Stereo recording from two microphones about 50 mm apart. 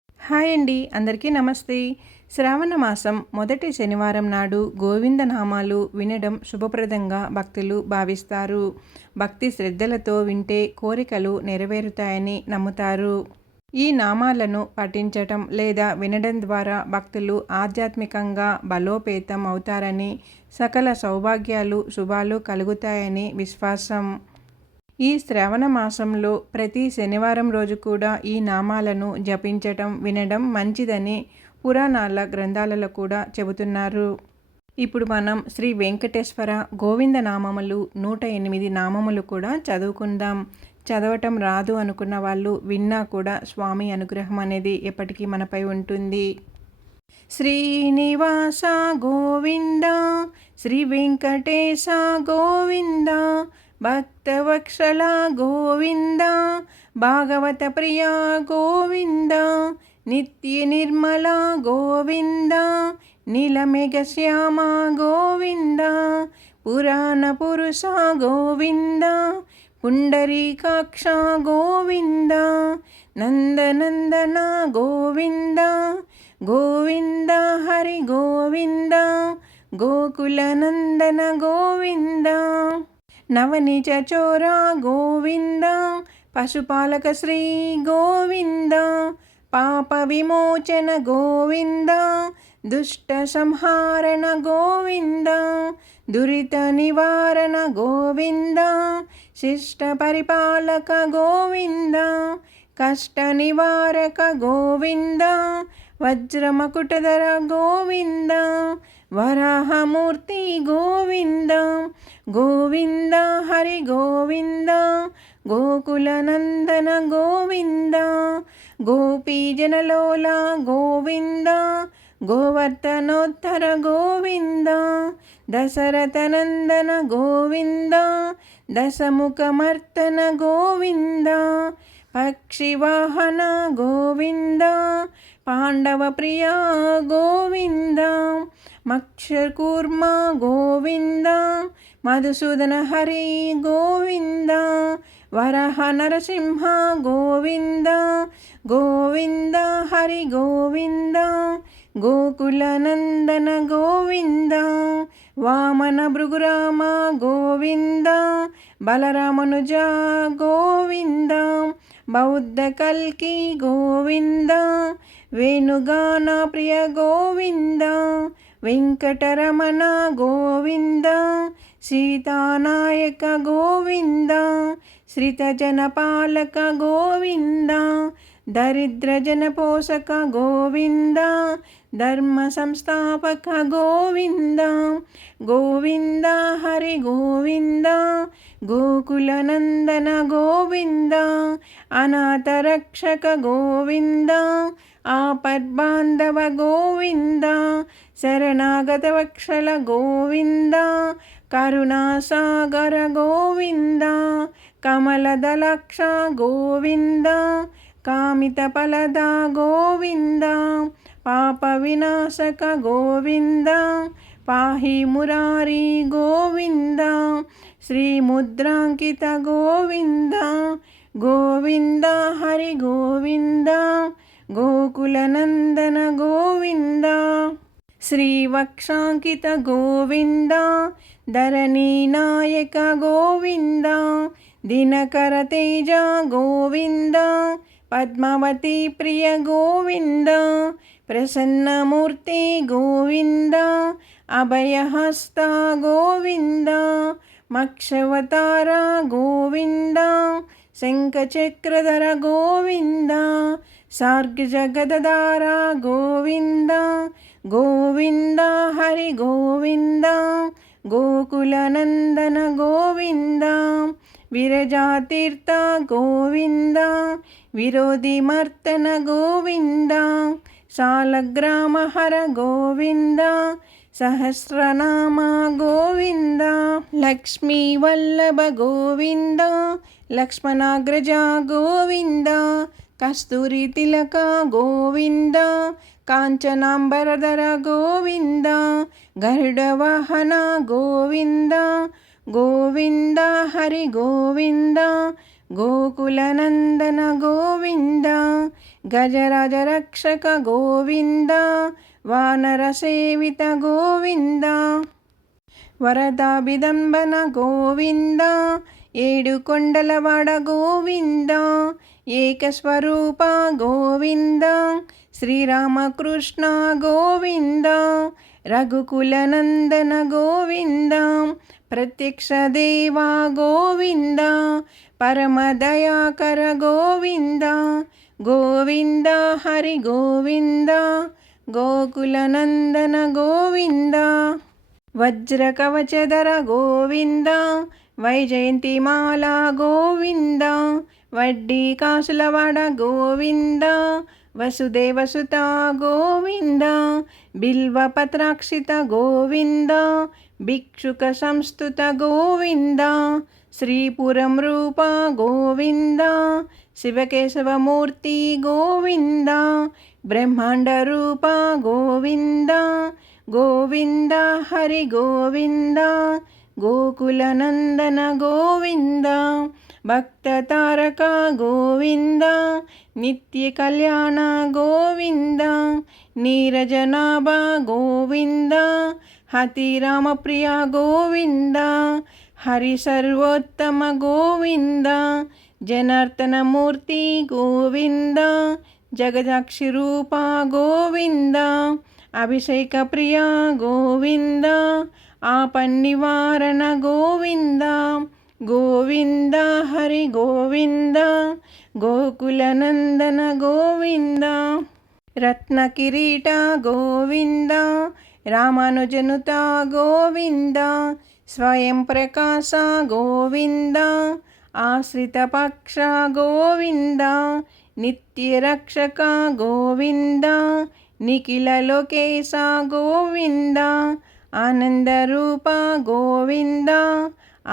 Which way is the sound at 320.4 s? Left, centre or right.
Right.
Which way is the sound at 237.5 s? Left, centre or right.
Right.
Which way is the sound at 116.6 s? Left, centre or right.
Right.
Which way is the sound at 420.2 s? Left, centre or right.
Right.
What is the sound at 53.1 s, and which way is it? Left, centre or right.
Speech, right.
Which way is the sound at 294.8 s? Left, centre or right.
Right.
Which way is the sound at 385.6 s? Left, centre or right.
Right.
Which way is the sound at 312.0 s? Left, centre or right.
Right.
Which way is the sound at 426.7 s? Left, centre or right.
Right.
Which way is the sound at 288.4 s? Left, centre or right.
Right.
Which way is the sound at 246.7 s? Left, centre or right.
Right.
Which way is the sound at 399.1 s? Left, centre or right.
Centre.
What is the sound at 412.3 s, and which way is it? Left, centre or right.
Music, right.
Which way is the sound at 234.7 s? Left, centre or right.
Right.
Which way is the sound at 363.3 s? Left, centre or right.
Right.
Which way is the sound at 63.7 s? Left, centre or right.
Right.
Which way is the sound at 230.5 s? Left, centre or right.
Right.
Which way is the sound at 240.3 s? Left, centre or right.
Right.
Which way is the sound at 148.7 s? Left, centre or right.
Right.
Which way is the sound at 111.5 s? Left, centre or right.
Right.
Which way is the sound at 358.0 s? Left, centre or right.
Right.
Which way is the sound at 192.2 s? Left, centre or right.
Right.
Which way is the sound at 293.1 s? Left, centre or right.
Right.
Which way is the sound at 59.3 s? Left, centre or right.
Right.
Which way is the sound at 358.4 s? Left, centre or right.
Right.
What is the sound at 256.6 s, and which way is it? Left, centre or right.
Speech, right.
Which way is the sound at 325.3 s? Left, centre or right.
Right.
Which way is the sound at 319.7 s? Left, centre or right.
Right.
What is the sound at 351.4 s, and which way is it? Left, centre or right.
Speech, right.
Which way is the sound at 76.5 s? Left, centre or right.
Right.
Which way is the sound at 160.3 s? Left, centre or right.
Right.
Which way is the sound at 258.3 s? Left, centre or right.
Right.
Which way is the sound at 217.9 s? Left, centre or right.
Right.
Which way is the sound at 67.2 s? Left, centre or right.
Right.